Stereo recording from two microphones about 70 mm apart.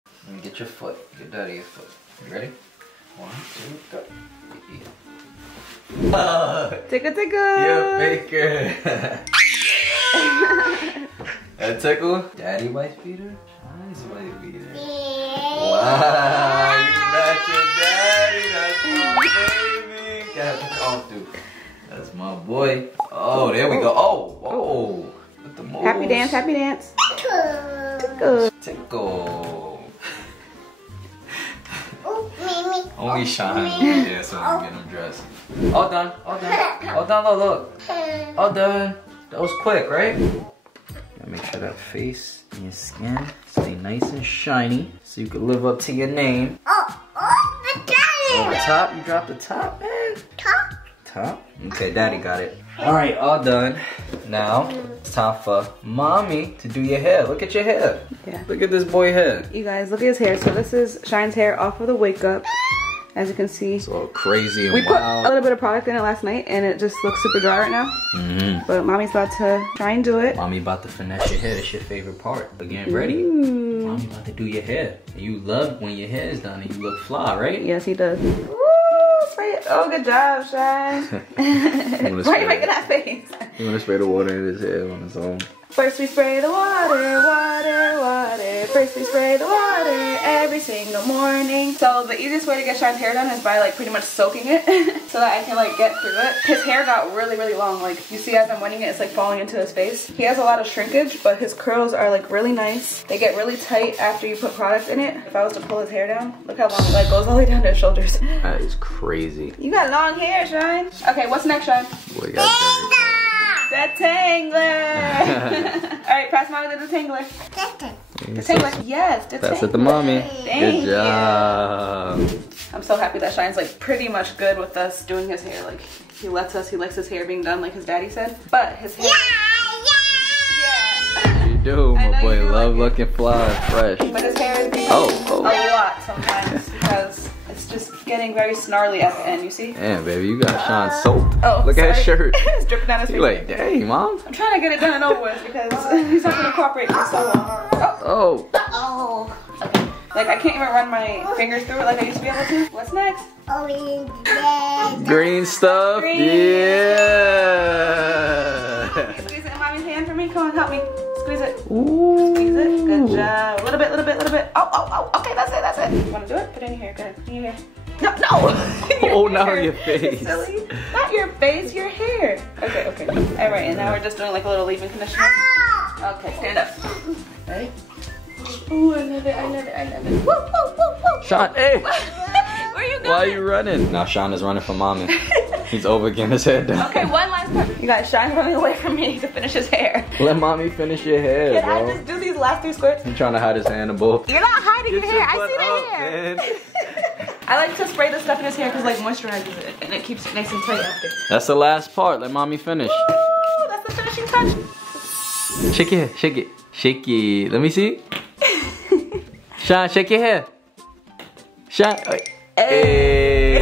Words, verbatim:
And get your foot. Get Daddy's foot. You ready? One, two, go. Yeah. Oh, tickle, tickle. You faker. A tickle? Daddy wife beater? Nice wife beater. Yeah. Wow, you got your daddy. That's my baby. That's all through. That's my boy. Oh, there we go. Oh, whoa. With the moves. Happy dance, happy dance. Tickle. Tickle. Only shine. Yeah, so I'm getting them dressed. All done. All done. All done. Look, look. All done. That was quick, right? Gotta make sure that face and your skin stay nice and shiny so you can live up to your name. Oh, oh, the daddy. Oh, the top? You dropped the top, man? Top? Top? Okay, Daddy got it. All right, all done. Now, it's time for Mommy to do your hair. Look at your hair. Yeah. Look at this boy hair. You guys, look at his hair. So this is Shine's hair off of the wake up. As you can see. It's all crazy and we wild. Put a little bit of product in it last night and it just looks super dry right now. Mm-hmm. But Mommy's about to try and do it. Mommy about to finesse your hair. That's your favorite part. Again, ready? Ooh. Mommy about to do your hair. You love when your hair is done and you look fly, right? Yes, he does. Woo! Oh, good job, Shine. Why are you making that face? You want to spray the water in his hair on his own. First we spray the water, water, water. First we spray the water every single morning. So the easiest way to get Shine's hair done is by like pretty much soaking it so that I can like get through it. His hair got really, really long. Like you see as I'm wetting it, it's like falling into his face. He has a lot of shrinkage, but his curls are like really nice. They get really tight after you put product in it. If I was to pull his hair down, look how long it like goes all the way down to his shoulders. That is crazy. You got long hair, Shine. Okay, what's next, Shine? Boy, you got that detangler. All right, pass Mommy the detangler. Detangler, yes, detangler. Pass it to Mommy. Thank Good job. You. I'm so happy that Shine's like pretty much good with us doing his hair. Like he lets us, he likes his hair being done like his daddy said. But his hair. Yeah, yeah. You do, my boy. Love like looking fly, fresh. But his hair is being oh, oh. a lot sometimes because it's just getting very snarly at the end, you see? Damn, baby, you got Shine uh, soaked. Oh, Look sorry. at his shirt. It's dripping down his face. You're like, dang, Mom. I'm trying to get it done and over with because he's not going to cooperate for so long. Oh. Oh. oh. Okay. Like, I can't even run my fingers through it like I used to be able to. What's next? Oh, green stuff? Green. Yeah. Squeeze it in Mommy's hand for me. Come on, help me. Squeeze it. Ooh. Squeeze it. Good job. A little bit, little bit, little bit. Oh, oh, oh. Okay, that's it, that's it. You want to do it? Put it in your hair. Go ahead. In your hair. No, no. Oh, not on your face. Silly. Not your face, your hair. Okay, okay. All right, and now we're just doing like a little leave-in conditioner. Okay, stand up. Ready? Ooh, I love it, I love it, I love it. Woo, woo, woo, woo. Sean, hey. Where are you going? Why are you running? Now Sean is running for Mommy. He's over getting his hair done. Okay, one last part. You guys, Sean's running away from me to finish his hair. Let Mommy finish your hair, Can bro. I just do these last three squirts? He's trying to hide his hand in both. You're not hiding Get your hair, I see the up, hair. Man. I like to spray this stuff in his hair because like moisturizes it and it keeps it nice and tight after. That's the last part. Let Mommy finish. Woo, that's the finishing touch. Shake your hair, shake it, shake it. Let me see. Sean, shake your hair. Sean, hey. hey.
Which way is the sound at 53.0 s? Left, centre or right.
Centre.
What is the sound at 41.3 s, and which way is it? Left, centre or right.
Speech, left.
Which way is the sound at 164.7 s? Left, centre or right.
Right.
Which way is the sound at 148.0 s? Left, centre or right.
Centre.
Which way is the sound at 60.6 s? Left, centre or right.
Left.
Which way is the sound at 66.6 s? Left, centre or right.
Left.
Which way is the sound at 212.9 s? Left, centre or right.
Centre.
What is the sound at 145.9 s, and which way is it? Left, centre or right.
Music, centre.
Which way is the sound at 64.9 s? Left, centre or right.
Left.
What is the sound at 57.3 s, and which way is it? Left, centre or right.
Speech, left.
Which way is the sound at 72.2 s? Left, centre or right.
Centre.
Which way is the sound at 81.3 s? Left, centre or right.
Right.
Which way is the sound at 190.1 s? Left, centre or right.
Left.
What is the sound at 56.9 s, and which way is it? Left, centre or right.
A man's voice, centre.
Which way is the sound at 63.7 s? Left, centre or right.
Left.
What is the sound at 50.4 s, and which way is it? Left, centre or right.
Speech, centre.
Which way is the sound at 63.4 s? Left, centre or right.
Left.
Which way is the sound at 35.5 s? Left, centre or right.
Centre.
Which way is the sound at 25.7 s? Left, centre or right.
Centre.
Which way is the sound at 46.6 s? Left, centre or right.
Centre.